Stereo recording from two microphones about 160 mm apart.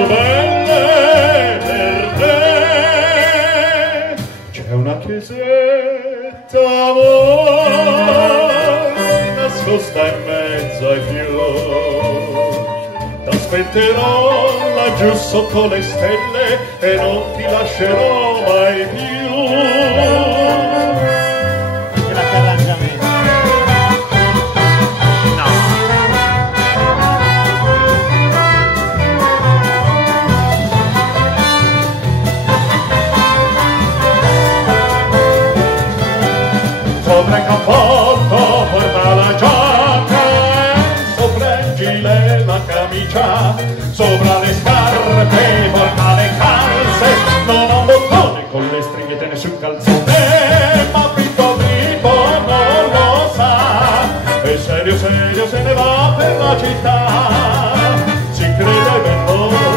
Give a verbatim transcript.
C'è una chiesetta nascosta in mezzo ai fiori, t'aspetterò laggiù sotto le stelle e non ti lascerò mai più. Sopra il cappotto porta la giacca, sopra il gilet la camicia, sopra le scarpe porta le calze, non ha un bottone con le stringhe sul calzone, ma Pippo Pippo non lo sa, e serio serio se ne va per la città, si crede bello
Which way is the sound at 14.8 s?
50° left (ahead or behind).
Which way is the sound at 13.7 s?
50° left (ahead or behind).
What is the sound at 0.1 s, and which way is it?
Music, 55° left (ahead or behind).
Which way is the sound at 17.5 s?
50° left (ahead or behind).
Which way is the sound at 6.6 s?
50° left (ahead or behind).